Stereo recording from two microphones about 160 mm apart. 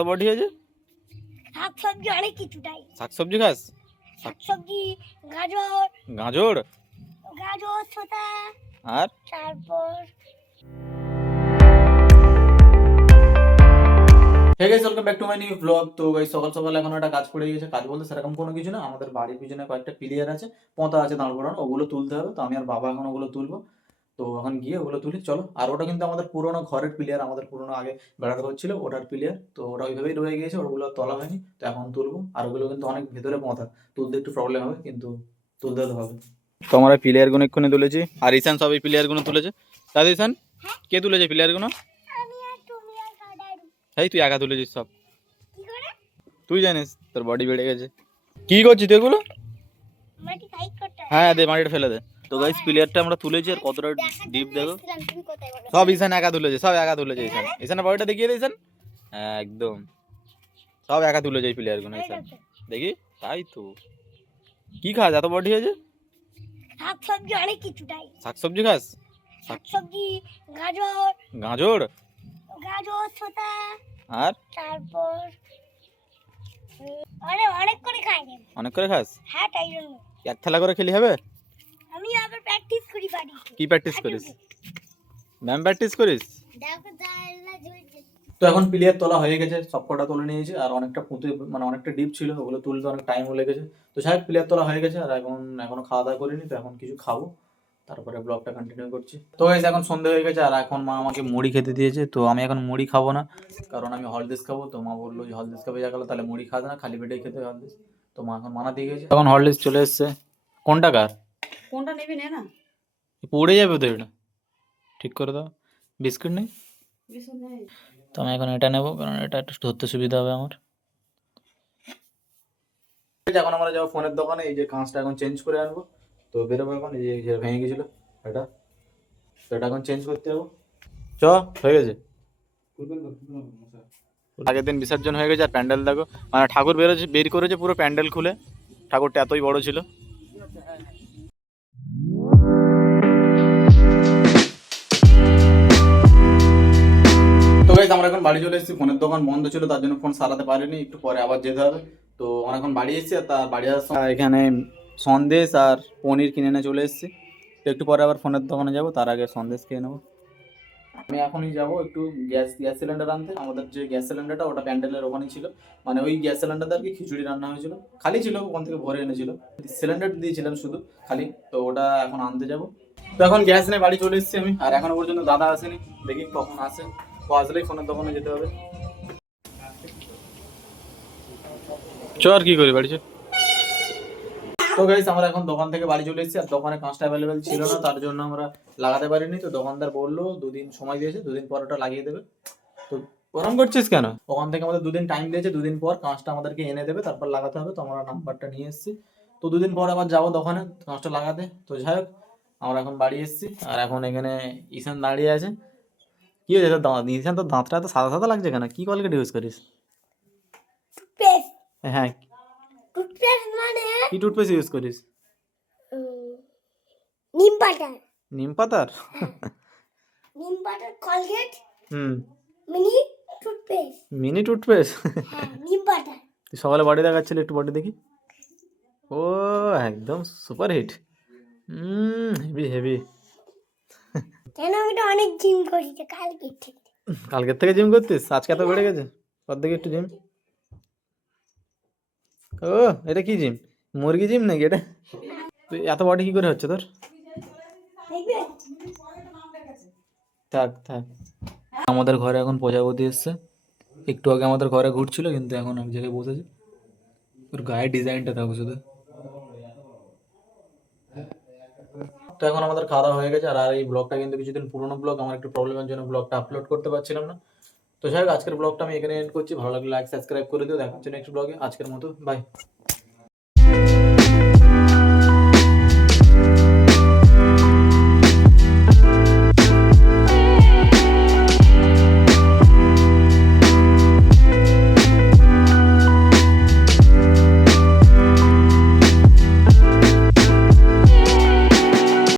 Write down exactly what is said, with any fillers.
Body হয়েছে শাকসবজি অনেক কিছুটাই শাকসবজি খাস শাকসবজি গাজর গাজর গাজর শসা আর তারপর hey guys welcome back to my new blog. তো গাইস সকাল সকাল এখন একটা কাজ পড়ে গেছে, কাজ বলতে সেরকম কোনো কিছু না, আমাদের বাড়ির পিছনে কয়েকটা পিলিয়ার আছে, পোঁতা আছে দাঁড় করানো, ওগুলো তুলতে হবে। তো আমি আর বাবা এখন ওগুলো তুলবো, তো এখন গিয়ে ওগুলো তুলি চলো। আর ওটা কিন্তু আমাদের পুরোনো ঘরের পিলিয়ার, আমাদের পুরোনো আগে বেড়াতে হচ্ছিল ওটার পিলিয়ার, তো ওটা ওইভাবেই রয়ে গিয়েছে, ওগুলো তোলা হয়নি, তো এখন তুলবো। আর ওগুলো কিন্তু অনেক ভেতরে পোঁতা, তুলতে একটু প্রবলেম হবে, কিন্তু তুলতে হবে। তো আমরা পিলিয়ারগুলো এক্ষুনি তুলেছি, আর ঈশান সব এই পিলিয়ারগুলো তুলেছে। দাদা ঈশান কে তুলেছে পিলিয়ারগুলো? এই তুই একা তুলেছিস সব, তুই জানিস, তোর বডি বেড়ে গেছে। কি করছিস তুই এগুলো? হ্যাঁ দে, মাটিটা ফেলে দে। তো গাইস পিলিয়ারটা আমরা তুলেছি, আর কতটা ডিপ দেখো, সব ঈশান একা তুলেছে, সব একা তুলেছে ঈশান। ঈশানের বডিটা দেখিয়ে দে ঈশান, হ্যাঁ একদম সব একা তুলেছে এই পিলিয়ারগুলো ঈশান, দেখি। তাই তো কি খাস, এত বডি হয়েছে? শাকসবজি অনেক কিছুটাই শাকসবজি খাস শাকসবজি গাজর গাজর গাজর শসা আর তারপর আরে অনেক করে খাই রে। অনেক করে খাস? হ্যাঁ তাই জন্য এক থালা করে খেলি হবে। আমি আবার প্র্যাকটিস করি বাড়ি। কি প্র্যাকটিস করিস? ম্যাম প্র্যাকটিস করিস? দেখো জানলা ঝুলছে। তো এখন প্লেয়ার তোলা হয়ে গেছে, সবকটা তুলে নিয়েছি, আর অনেকটা পুঁতে মানে অনেকটা ডিপ ছিল, ওগুলো তুলতে অনেক টাইমও লেগেছে। তো সাহেব প্লেয়ার তোলা হয়ে গেছে, আর এখন এখনো খাওয়া দাওয়া করিনি, তো এখন কিছু খাবো, তারপরে ব্লগটা কন্টিনিউ করছি। তো গাইস এখন সন্ধ্যা হয়ে গেছে, আর এখন মা আমাকে মুড়ি খেতে দিয়েছে। তো আমি এখন মুড়ি খাবো না, কারণ আমি হলদিস খাবো। তো মা বললো যে হলদিস খাবে যা গেলো, তাহলে মুড়ি খাবে না, খালি পেটেই খেতে হলদিস। তো মা এখন মানা দিয়ে গেছে, এখন হলদিস চলে এসছে। কোনটা কার? কোনটা নেবি নে না, পড়ে যাবে তো, এটা ঠিক করে দাও। বিস্কুট নেই? বিস্কুট নেই। তো আমি এখন এটা নেবো, কারণ এটা একটু ধরতে সুবিধা হবে আমার। এখন আমরা যাবো ফোনের দোকানে, এই যে কাঁচটা এখন চেঞ্জ করে আনবো। তো বেরোবো এখন, এই যে ভেঙে গেছিলো এটা, তো এটা এখন চেঞ্জ করতে যাবো। চ হয়ে গেছে, আগের দিন বিসর্জন হয়ে গেছে। আর প্যান্ডেল দেখো, মানে ঠাকুর বেরোচ্ছে, বের করেছে পুরো প্যান্ডেল খুলে, ঠাকুরটা এতই বড় ছিল। তো গাইস আমরা এখন বাড়ি চলে এসেছি, ফোনের দোকান বন্ধ ছিল, তার জন্য ফোন সারাতে পারিনি, একটু পরে আবার যেতে হবে। তো আমরা এখন বাড়ি এসেছি, আর তার বাড়ি আসার সময় এখানে সন্দেশ আর পনির কিনে এনে চলে এসেছি। তো একটু পরে আবার ফোনের দোকানে যাবো, তার আগে সন্দেশ খেয়ে নেবো। আমি এখনই যাবো একটু গ্যাস গ্যাস সিলিন্ডার আনতে। আমাদের যে গ্যাস সিলিন্ডারটা ওটা প্যান্ডেলের ওখানেই ছিল, মানে ওই গ্যাস সিলিন্ডারটা আর কি খিচুড়ি রান্না হয়েছিল, খালি ছিল, ওখান থেকে ভরে এনেছিল, সিলিন্ডার দিয়েছিলাম শুধু খালি। তো ওটা এখন আনতে যাবো। তো এখন গ্যাস নিয়ে বাড়ি চলে এসেছি আমি, আর এখনো পর্যন্ত দাদা আসেনি, দেখি কখন আসে। ও আসলেই ফোনের দোকানে যেতে হবে। চ আর কি করি বাড়ি চ। তো গাইস আমরা এখন দোকান থেকে বাড়ি চলে এসেছি, আর দোকানে কাঁচটা অ্যাভেলেবেল ছিল না, তার জন্য আমরা লাগাতে পারিনি। তো দোকানদার বললো দুদিন সময় দিয়েছে, দুদিন পর ওটা লাগিয়ে দেবে। তো গরম করছিস কেন? ওখান থেকে আমাদের দুদিন টাইম দিয়েছে, দুদিন পর কাঁচটা আমাদেরকে এনে দেবে, তারপর লাগাতে হবে। তো আমরা নাম্বারটা নিয়ে এসেছি, তো দুদিন পর আবার যাবো দোকানে কাঁচটা লাগাতে। তো যাই হোক আমরা এখন বাড়ি এসেছি, আর এখন এখানে ঈশান দাঁড়িয়ে আছে। কি হয়েছে তোর দাঁত? ঈশান তোর দাঁতটা এত সাদা সাদা লাগছে কেন? কি কলগেট ইউজ করিস? হ্যাঁ কি টুথপেস্ট ইউজ করিস? নিম পাতার। নিম পাতার? নিম পাতার কলগেট। হুম মিনি টুথপেস্ট। Mini toothpaste? হ্যাঁ নিম পাতার। তুই সকালে বডি দেখাচ্ছিলি, একটু বডি দেখি। ও একদম সুপার হিট। হুম হেভি হেভি। কেন আমি তো অনেক জিম করি কালকে থেকে। কালকে থেকে জিম করতিস? আজকে এত বেড়ে গেছে? কত দেখি একটু জিম। ও এটা কি জিম? মুরগি জিম নাকি এটা? তুই এত বডি কি করে হচ্ছে তোর? থাক থাক। আমাদের ঘরে এখন প্রজাপতি এসছে, একটু আগে আমাদের ঘরে ঘুরছিল, কিন্তু এখন এক জায়গায় বসেছে। ওর গায়ের ডিজাইনটা থাকো শুধু। তো এখন আমাদের খাওয়া দাওয়া হয়ে গেছে, আর এই ব্লগটা কিন্তু কিছুদিন পুরোনো ব্লগ, আমার একটু প্রবলেমের জন্য ব্লগটা আপলোড করতে পারছিলাম না। তো যাই হোক আজকের ব্লগটা আমি এখানে এন্ড করছি। ভালো লাগলে লাইক সাবস্ক্রাইব করে দিও। দেখা হচ্ছে নেক্সট ব্লগে। আজকের মতো বাই।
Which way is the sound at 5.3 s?
25° left (ahead or behind).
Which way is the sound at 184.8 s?
Centre (ahead or behind).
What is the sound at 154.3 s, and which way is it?
A man's voice, 15° left (ahead or behind).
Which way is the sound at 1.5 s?
25° left (ahead or behind).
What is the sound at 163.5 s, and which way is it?
A man's voice, 5° right (ahead or behind).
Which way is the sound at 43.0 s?
10° left (ahead or behind).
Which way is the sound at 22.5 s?
5° right (ahead or behind).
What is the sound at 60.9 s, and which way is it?
Speech, 20° left (ahead or behind).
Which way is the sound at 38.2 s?
Centre (ahead or behind).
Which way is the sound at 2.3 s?
5° left (ahead or behind).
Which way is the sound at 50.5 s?
15° left (ahead or behind).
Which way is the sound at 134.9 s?
Centre (ahead or behind).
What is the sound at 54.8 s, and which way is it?
Speech, 35° left (ahead or behind).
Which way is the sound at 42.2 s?
10° left (ahead or behind).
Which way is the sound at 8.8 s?
10° left (ahead or behind).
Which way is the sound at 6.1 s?
5° left (ahead or behind).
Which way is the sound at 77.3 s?
20° left (ahead or behind).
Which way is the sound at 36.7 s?
15° left (ahead or behind).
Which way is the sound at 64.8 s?
10° left (ahead or behind).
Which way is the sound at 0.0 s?
10° left (ahead or behind).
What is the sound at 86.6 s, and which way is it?
Child singing, 65° left (ahead or behind).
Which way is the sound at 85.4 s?
20° right (ahead or behind).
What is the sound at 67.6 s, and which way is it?
Speech, 5° left (ahead or behind).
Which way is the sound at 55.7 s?
10° left (ahead or behind).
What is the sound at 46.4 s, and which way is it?
Speech, 15° left (ahead or behind).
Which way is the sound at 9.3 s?
20° left (ahead or behind).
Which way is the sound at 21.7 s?
5° right (ahead or behind).